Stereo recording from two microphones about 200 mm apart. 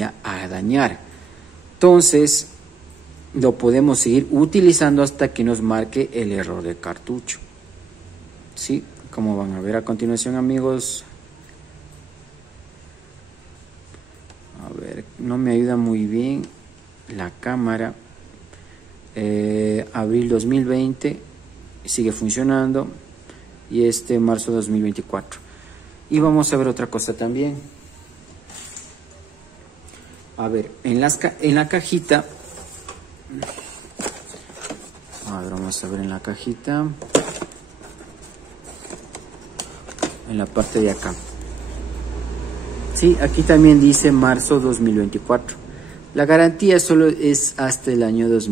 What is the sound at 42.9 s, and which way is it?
Speech, 10° right (ahead or behind).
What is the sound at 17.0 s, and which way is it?
Speech, centre (ahead or behind).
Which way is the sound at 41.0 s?
5° right (ahead or behind).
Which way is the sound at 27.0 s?
20° left (ahead or behind).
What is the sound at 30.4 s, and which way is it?
Speech, 60° right (ahead or behind).